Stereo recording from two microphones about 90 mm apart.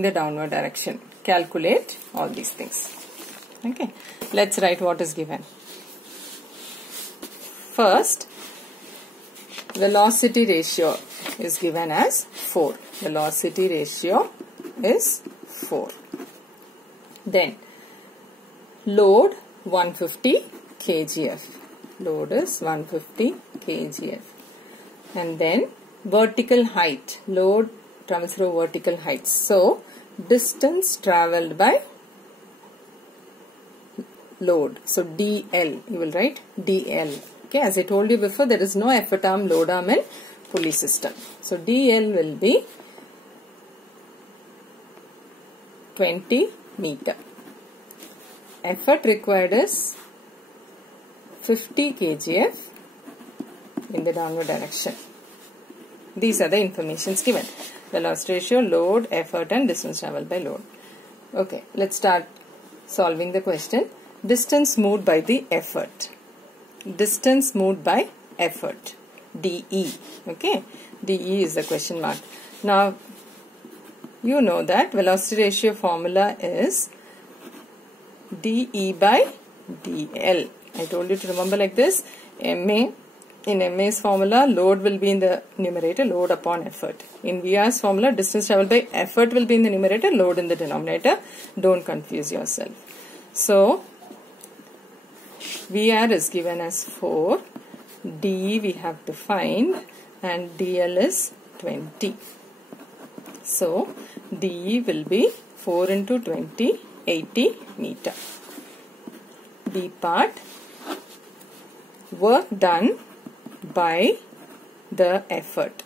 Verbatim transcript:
the downward direction. Calculate all these things. Okay, let's write what is given. First, velocity ratio is given as four. Velocity ratio is four. Then load one hundred fifty kilograms. Load is one hundred fifty kilograms. And then vertical height. Load travels through vertical heights. So distance traveled by load. So D L. You will write D L. Okay, as I told you before, there is no effort arm, load arm in pulley system. So D L will be twenty meter. Effort required is fifty kilograms in the downward direction. These are the informations given. Velocity ratio, load, effort and distance traveled by load. Okay, let's start solving the question. Distance moved by the effort. Distance moved by effort. D E. Okay, D E is the question mark. Now, you know that velocity ratio formula is D E by D L. I told you to remember like this. M A, in M A's formula, load will be in the numerator, load upon effort. In V R's formula, distance traveled by effort will be in the numerator, load in the denominator. Don't confuse yourself. So, V R is given as four, D E we have defined, and D L is twenty. So, D E will be four into twenty, eighty meter. B part, work done by the effort.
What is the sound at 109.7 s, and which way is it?
A woman's voice, 25° left (ahead or behind).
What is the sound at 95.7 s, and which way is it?
A woman's voice, 20° left (ahead or behind).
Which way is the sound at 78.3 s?
25° left (ahead or behind).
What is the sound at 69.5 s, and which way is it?
A woman's voice, 25° left (ahead or behind).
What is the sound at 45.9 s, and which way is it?
Speech, 65° left (ahead or behind).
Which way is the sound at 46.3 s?
65° left (ahead or behind).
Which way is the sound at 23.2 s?
70° left (ahead or behind).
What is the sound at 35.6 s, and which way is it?
Speech, 40° left (ahead or behind).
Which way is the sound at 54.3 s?
40° left (ahead or behind).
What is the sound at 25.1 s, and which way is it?
Speech, 80° left.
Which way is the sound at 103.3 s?
20° left (ahead or behind).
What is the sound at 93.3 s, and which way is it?
Speech, 20° left (ahead or behind).